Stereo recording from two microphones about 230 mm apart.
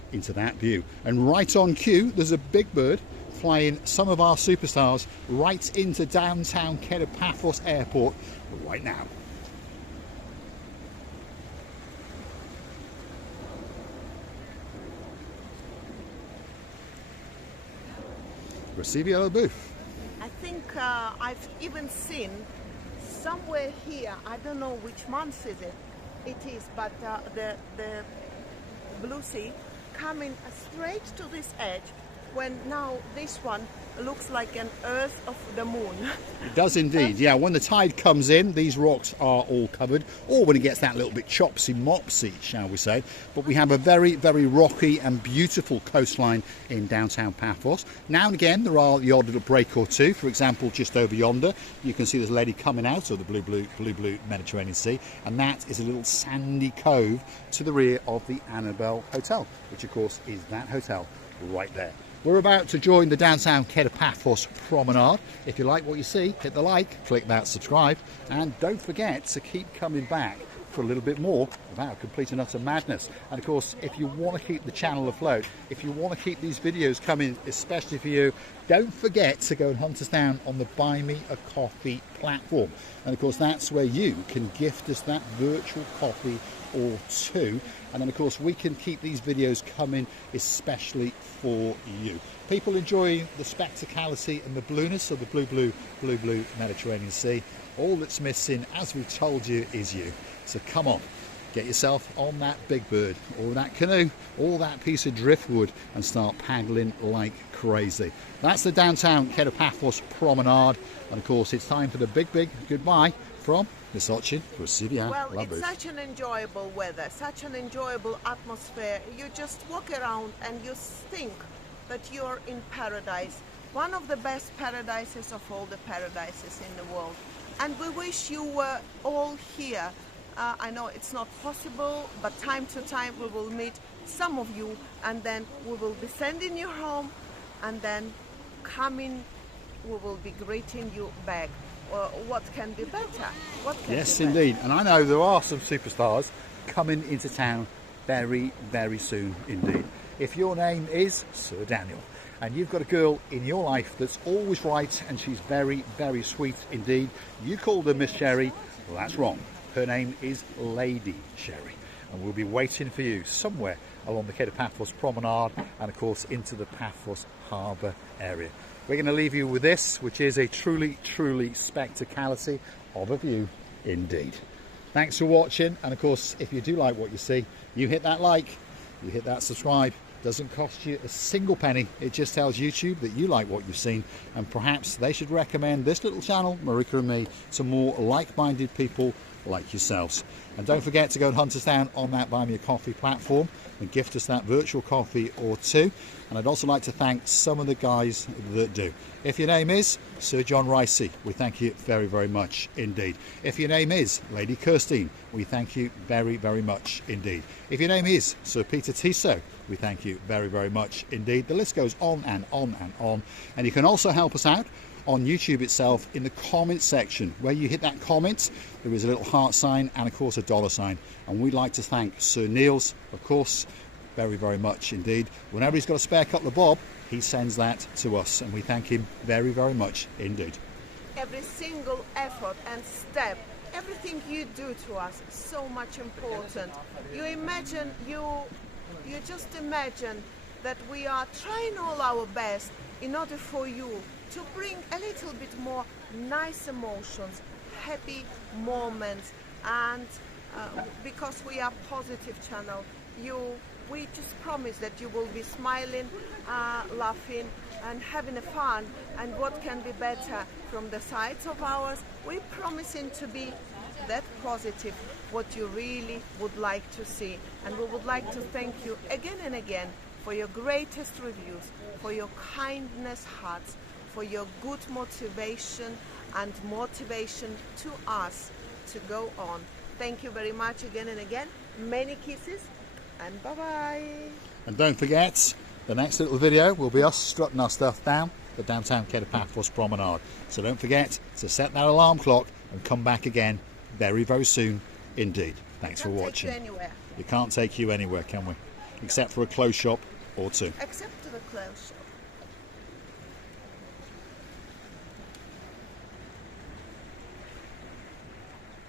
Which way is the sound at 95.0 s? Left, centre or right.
Left.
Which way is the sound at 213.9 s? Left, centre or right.
Left.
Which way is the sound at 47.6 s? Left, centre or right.
Left.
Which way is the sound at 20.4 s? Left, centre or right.
Centre.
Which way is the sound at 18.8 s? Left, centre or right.
Left.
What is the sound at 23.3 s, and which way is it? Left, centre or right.
Speech, centre.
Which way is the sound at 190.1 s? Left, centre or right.
Left.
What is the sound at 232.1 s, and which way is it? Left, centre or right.
Speech, centre.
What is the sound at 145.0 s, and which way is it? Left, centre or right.
Speech, centre.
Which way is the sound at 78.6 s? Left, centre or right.
Left.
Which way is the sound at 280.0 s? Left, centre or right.
Centre.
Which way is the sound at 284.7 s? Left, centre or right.
Left.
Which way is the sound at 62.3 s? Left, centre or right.
Left.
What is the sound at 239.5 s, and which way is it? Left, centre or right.
Speech, centre.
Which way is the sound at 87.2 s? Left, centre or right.
Left.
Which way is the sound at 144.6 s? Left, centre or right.
Left.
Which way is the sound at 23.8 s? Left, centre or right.
Centre.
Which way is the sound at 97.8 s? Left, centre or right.
Left.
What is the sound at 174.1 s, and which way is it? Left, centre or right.
Speech, left.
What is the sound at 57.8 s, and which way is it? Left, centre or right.
Speech, centre.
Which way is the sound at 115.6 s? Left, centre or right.
Centre.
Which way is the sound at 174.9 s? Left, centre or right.
Left.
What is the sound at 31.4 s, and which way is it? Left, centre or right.
Speech, centre.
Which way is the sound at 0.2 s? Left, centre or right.
Left.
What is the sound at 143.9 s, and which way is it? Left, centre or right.
Speech, left.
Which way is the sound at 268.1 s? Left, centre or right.
Centre.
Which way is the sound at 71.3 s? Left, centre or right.
Centre.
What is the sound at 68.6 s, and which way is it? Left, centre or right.
Speech, centre.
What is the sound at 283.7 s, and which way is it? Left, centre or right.
Speech, centre.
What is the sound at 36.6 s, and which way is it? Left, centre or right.
Speech, left.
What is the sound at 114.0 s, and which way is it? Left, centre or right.
Speech, left.